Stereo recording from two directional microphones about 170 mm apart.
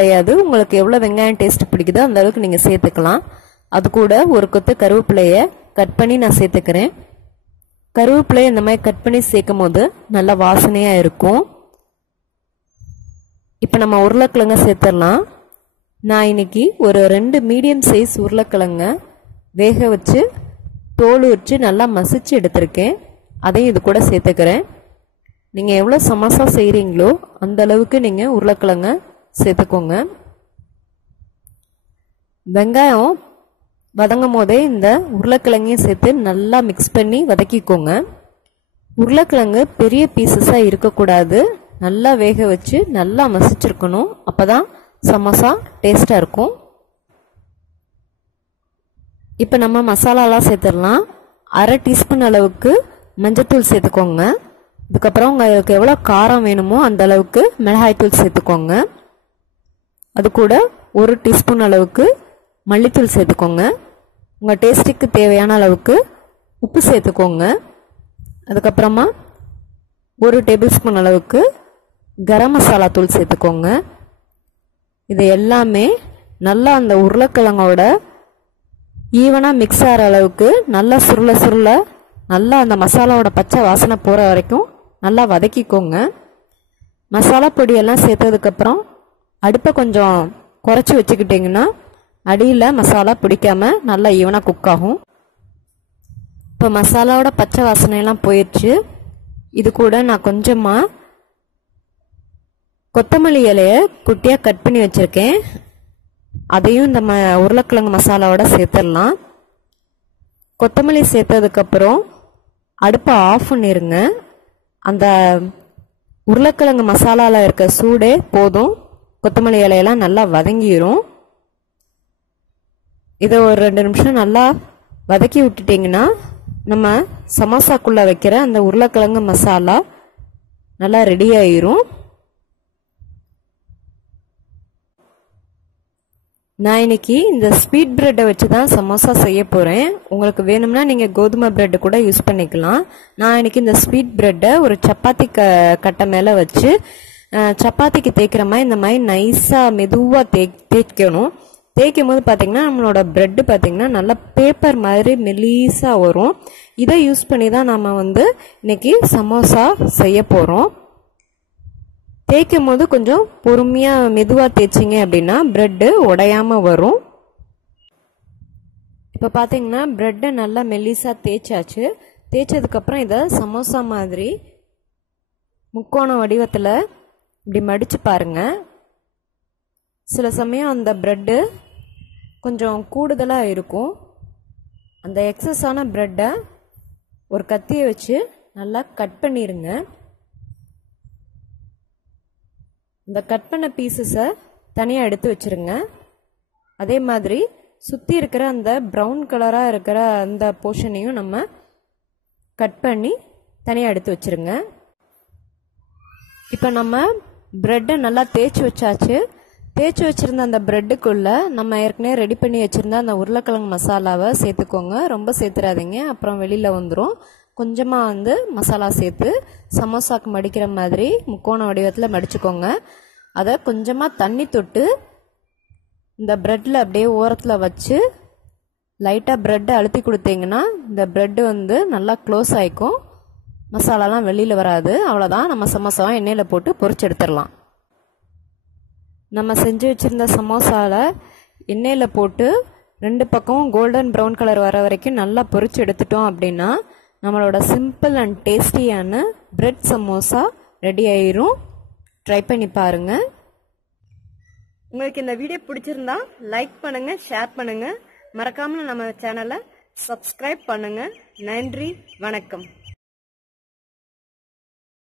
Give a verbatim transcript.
கிடையாது. உங்களுக்கு எவ்வளவு வெங்காயம் டேஸ்ட் பிடிக்குதோ அந்த அளவுக்கு நீங்க சேர்த்துக்கலாம். அது கூட ஒரு கொத்து கருவேப்பிலைய கட் பண்ணி நான் சேர்த்துக்கிறேன். கருவேப்பிலைய இந்த மாதிரி கட் பண்ணி சேர்க்கும் போது நல்ல வாசனையா இருக்கும். இப்ப நம்ம உருளைக்கிழங்க சேர்த்துடலாம். நான் இன்னைக்கு ஒரு ரெண்டு மீடியம் சைஸ் உருளைக்கிழங்க வேக வச்சு தோல் வச்சு நல்லா மசிச்சு எடுத்திருக்கேன். அதையும் இது கூட சேர்த்துக்கிறேன். நீங்க எவ்வளவு சமோசா செய்றீங்களோ அந்த அளவுக்கு நீங்க உருளைக்கிழங்க சேர்த்துக்கோங்க. வெங்காயம் வதங்கும் போதே இந்த உருளைக்கிழங்கையும் சேர்த்து நல்லா மிக்ஸ் பண்ணி வதக்கிக்கோங்க. உருளைக்கிழங்கு பெரிய பீசஸா இருக்கக்கூடாது. நல்லா வேக வச்சு நல்லா மசிச்சிருக்கணும். அப்பதான் சமோசா டேஸ்டா இருக்கும். இப்ப நம்ம மசாலாலாம் சேர்த்துடலாம். அரை டீஸ்பூன் அளவுக்கு மஞ்சத்தூள் சேர்த்துக்கோங்க. அதுக்கப்புறம் உங்களுக்கு எவ்வளவு காரம் வேணுமோ அந்த அளவுக்கு மிளகாய் தூள் சேர்த்துக்கோங்க. அது கூட ஒரு டீஸ்பூன் அளவுக்கு மல்லித்தூள் சேர்த்துக்கோங்க. உங்க டேஸ்டுக்கு தேவையான அளவுக்கு உப்பு சேர்த்துக்கோங்க. அதுக்கப்புறமா ஒரு டேபிள் ஸ்பூன் அளவுக்கு கரம் மசாலா தூள் சேர்த்துக்கோங்க. இது எல்லாமே நல்லா அந்த உருளைக்கிழங்கோட ஈவனா மிக்ஸ் ஆகிற அளவுக்கு நல்லா சுருள சுருள நல்லா அந்த மசாலாவோட பச்சை வாசனை போற வரைக்கும் நல்லா வதக்கிக்கோங்க. மசாலா பொடியெல்லாம் சேர்த்ததுக்கு அப்புறம் அடுப்பை கொஞ்சம் குறைச்சி வச்சுக்கிட்டீங்கன்னா அடியில் மசாலா பிடிக்காம நல்லா ஈவனா குக் ஆகும். இப்போ மசாலாவோட பச்சை வாசனையெல்லாம் போயிடுச்சு. இது கூட நான் கொஞ்சமா கொத்தமல்லி இலைய குட்டியா கட் பண்ணி வச்சிருக்கேன். அதையும் இந்த உருளைக்கிழங்கு மசாலாவோட சேர்த்துடலாம். கொத்தமல்லி சேர்த்ததுக்கு அப்புறம் அடுப்பை ஆஃப் பண்ணிருங்க. அந்த உருளைக்கிழங்கு மசாலால இருக்க சூடே போதும். கொத்தமல்லி இலையெல்லாம் நல்லா வதங்கிரும். இதை ஒரு ரெண்டு நிமிஷம் நல்லா வதக்கி விட்டுட்டீங்கன்னா நம்ம சமோசாக்குள்ள வைக்கிற அந்த உருளைக்கிழங்கு மசாலா நல்லா ரெடி ஆயிரும். நான் இன்னைக்கு இந்த ஸ்வீட் பிரெட்டை வச்சு தான் சமோசா செய்ய போறேன். உங்களுக்கு வேணும்னா நீங்க கோதுமை பிரெட் கூட யூஸ் பண்ணிக்கலாம். நான் இன்னைக்கு இந்த ஸ்வீட் பிரெட்டை ஒரு சப்பாத்தி கட்டை மேல வச்சு சப்பாத்திக்கு தேய்க்கிற மாதிரி இந்த மாதிரி நைஸா மெதுவா தே தேய்க்கணும். தேய்க்கும் போது பாத்தீங்கன்னா நம்மளோட பிரெட் பாத்தீங்கன்னா நல்லா பேப்பர் மாதிரி மெலீஸா வரும். இதை யூஸ் பண்ணி தான் நாம வந்து இன்னைக்கு சமோசா செய்ய போறோம். தேய்க்கும் போது கொஞ்சம் பொறுமையா மெதுவா தேய்ச்சிங்க அப்படின்னா பிரெட் உடையாம வரும். இப்ப பாத்தீங்கன்னா பிரெட்டை நல்லா மெல்லிசா தேய்ச்சாச்சு. தேய்ச்சதுக்கு அப்புறம் இதை சமோசா மாதிரி முக்கோண வடிவத்துல இப்படி மடிச்சு பாருங்க. சில சமயம் அந்த பிரெட் கொஞ்சம் கூடுதலா இருக்கும். அந்த எக்ஸஸான பிரெட்டை ஒரு கத்தியை வச்சு நல்லா கட் பண்ணிருங்க. இந்த கட் பண்ண பீசஸை தனியா எடுத்து வச்சிருங்க. அதே மாதிரி சுத்தி இருக்கிற அந்த பிரவுன் கலரா இருக்கிற அந்த போர்ஷனையும் நம்ம கட் பண்ணி தனியா எடுத்து வச்சிருங்க. இப்ப நம்ம பிரெட்டை நல்லா தேய்ச்சி வச்சாச்சு. தேய்ச்சி வச்சிருந்த அந்த பிரெட்டுக்குள்ள நம்ம ஏற்கனவே ரெடி பண்ணி வச்சிருந்த அந்த உருளைக்கிழங்கு மசாலாவை சேர்த்துக்கோங்க. ரொம்ப சேர்த்துறாதீங்க, அப்புறம் வெளியில வந்துடும். கொஞ்சமா வந்து மசாலா சேர்த்து சமோசாக்கு மடிக்கிற மாதிரி முக்கோண வடிவத்துல மடிச்சுக்கோங்க. அதை கொஞ்சமா தண்ணி தொட்டு இந்த பிரெட்ல அப்படியே ஓரத்துல வச்சு லைட்டா பிரெட்டை அழுத்தி கொடுத்தீங்கன்னா இந்த பிரெட் வந்து நல்லா க்ளோஸ் ஆயிக்கும். மசாலாலாம் வெளியில வராது. அவ்வளவுதான், நம்ம சமோசாவை எண்ணெயில போட்டு பொரிச்சு எடுத்துடலாம். நம்ம செஞ்சு வச்சிருந்த சமோசால எண்ணெயில போட்டு ரெண்டு பக்கமும் கோல்டன் ப்ரௌன் கலர் வர வரைக்கும் நல்லா பொரிச்சு எடுத்துட்டோம் அப்படின்னா நம்மளோட சிம்பிள் அண்ட் டேஸ்டியான பிரெட் சமோசா ரெடி ஆயிரும். ட்ரை பண்ணி பாருங்க. உங்களுக்கு இந்த வீடியோ பிடிச்சிருந்தா லைக் பண்ணுங்க, ஷேர் பண்ணுங்க, மறக்காம நம்ம சேனலை சப்ஸ்கிரைப் பண்ணுங்க. நன்றி, வணக்கம்.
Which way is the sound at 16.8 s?
60° left (ahead or behind).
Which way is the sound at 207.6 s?
60° left (ahead or behind).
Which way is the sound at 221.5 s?
50° left (ahead or behind).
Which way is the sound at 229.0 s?
55° left (ahead or behind).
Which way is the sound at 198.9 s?
45° left (ahead or behind).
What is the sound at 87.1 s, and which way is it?
A woman's voice, 50° left (ahead or behind).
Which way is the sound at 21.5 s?
55° left (ahead or behind).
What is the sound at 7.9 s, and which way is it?
A woman's voice, 55° left (ahead or behind).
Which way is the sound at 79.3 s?
50° left (ahead or behind).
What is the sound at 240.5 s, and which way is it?
A woman's voice, 55° left (ahead or behind).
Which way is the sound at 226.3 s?
55° left (ahead or behind).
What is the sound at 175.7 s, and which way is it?
A woman's voice, 50° left (ahead or behind).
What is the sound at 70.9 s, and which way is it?
A woman's voice, 55° left (ahead or behind).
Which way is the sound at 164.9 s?
55° left (ahead or behind).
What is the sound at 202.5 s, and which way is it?
A woman's voice, 45° left (ahead or behind).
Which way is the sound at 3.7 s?
55° left (ahead or behind).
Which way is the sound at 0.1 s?
55° left (ahead or behind).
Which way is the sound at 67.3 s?
55° left (ahead or behind).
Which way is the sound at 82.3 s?
55° left (ahead or behind).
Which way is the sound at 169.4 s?
50° left (ahead or behind).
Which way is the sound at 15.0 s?
60° left (ahead or behind).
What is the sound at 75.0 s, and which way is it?
A woman's voice, 60° left (ahead or behind).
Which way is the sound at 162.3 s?
50° left (ahead or behind).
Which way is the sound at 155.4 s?
50° left (ahead or behind).